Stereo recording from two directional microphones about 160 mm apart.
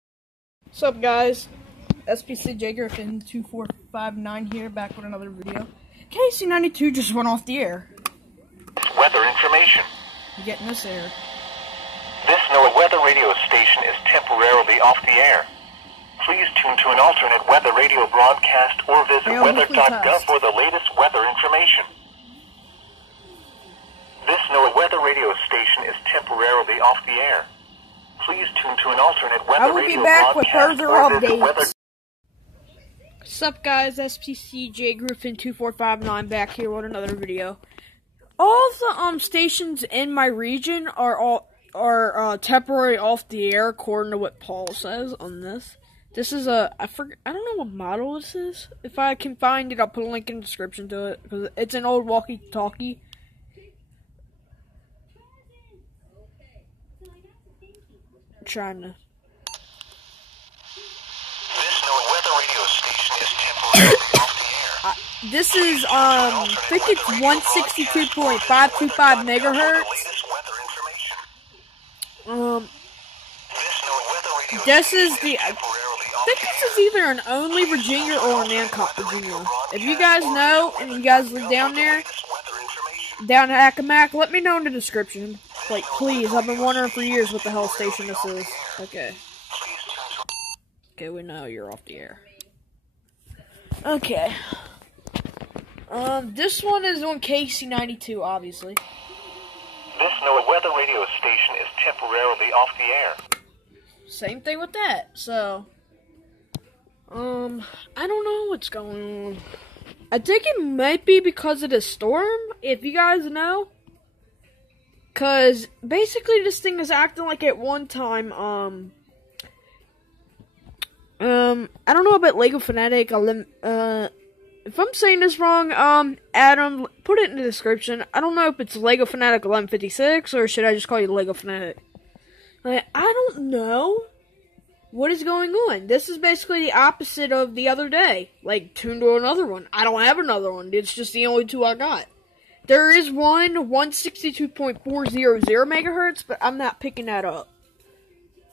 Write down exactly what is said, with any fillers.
What's up, guys? S P C J Griffin two four five nine here, back with another video. K C ninety-two just went off the air. Weather information. You're getting this air. This NOAA weather radio station is temporarily off the air. Please tune to an alternate weather radio broadcast or visit weather dot gov for the latest weather information. This NOAA weather radio station is temporarily off the air. Please tune to an alternate weather radio broadcast or visit weather. What's up, guys? S P C J Griffin two four five nine back here with another video. All the um stations in my region are all are uh, temporarily off the air, according to what Paul says on this. This is a I forget I don't know what model this is. If I can find it, I'll put a link in the description to it because it's an old walkie-talkie. I'm trying to. This NOAA weather radio station is temporarily off the air. Uh, this is um I think it's one sixty-two point five two five megahertz. Um, this is the. I think this is either an Only Virginia or an Ancop, Virginia. If you guys know and you guys live down there, down at Accomack, let me know in the description. Like, please, I've been wondering for years what the hell station this is. Okay. Okay, we know you're off the air. Okay. Um, this one is on K C ninety-two, obviously. This NOAA weather radio station is temporarily off the air. Same thing with that, so... Um, I don't know what's going on. I think it might be because of the storm, if you guys know. Because, basically, this thing is acting like at one time, um... Um, I don't know about Lego Fanatic, uh... if I'm saying this wrong, um, Adam, put it in the description. I don't know if it's Lego Fanatic eleven fifty-six, or should I just call you Lego Fanatic? Like, I don't know what is going on. This is basically the opposite of the other day. Like, tune to another one. I don't have another one. It's just the only two I got. There is one, one sixty-two point four hundred megahertz, but I'm not picking that up.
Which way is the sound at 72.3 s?
15° left (ahead or behind).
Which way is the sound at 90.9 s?
15° left (ahead or behind).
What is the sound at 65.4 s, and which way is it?
Speech, 45° right (ahead or behind).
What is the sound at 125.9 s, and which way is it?
Speech, centre (ahead or behind).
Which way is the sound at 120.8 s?
30° left (ahead or behind).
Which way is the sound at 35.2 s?
10° left (ahead or behind).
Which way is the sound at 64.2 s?
35° right (ahead or behind).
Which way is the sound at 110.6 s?
Centre (ahead or behind).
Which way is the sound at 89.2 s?
40° right (ahead or behind).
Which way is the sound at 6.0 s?
10° right (ahead or behind).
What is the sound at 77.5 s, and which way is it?
Speech, 35° right (ahead or behind).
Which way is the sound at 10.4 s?
30° right (ahead or behind).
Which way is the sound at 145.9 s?
5° right (ahead or behind).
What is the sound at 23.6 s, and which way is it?
Radio, 40° right (ahead or behind).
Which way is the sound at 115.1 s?
10° left (ahead or behind).